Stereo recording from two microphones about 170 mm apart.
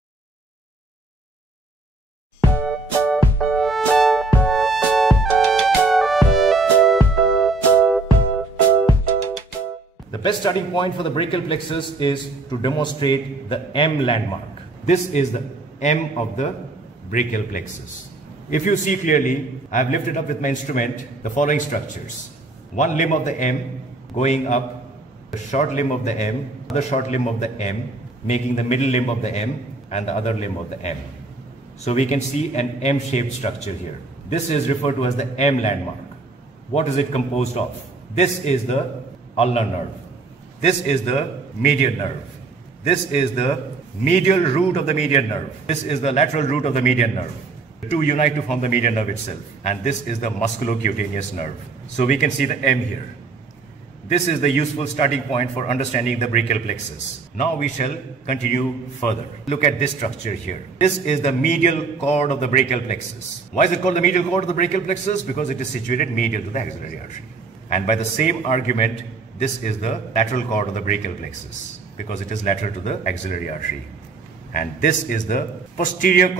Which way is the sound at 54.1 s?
40° left (ahead or behind).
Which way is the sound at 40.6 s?
40° left (ahead or behind).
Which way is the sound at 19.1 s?
50° left (ahead or behind).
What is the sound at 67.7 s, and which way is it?
A man's voice, 45° left (ahead or behind).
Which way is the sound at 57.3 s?
45° left (ahead or behind).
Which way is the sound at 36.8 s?
40° left (ahead or behind).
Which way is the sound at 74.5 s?
55° left (ahead or behind).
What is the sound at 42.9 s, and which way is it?
A man's voice, 35° left (ahead or behind).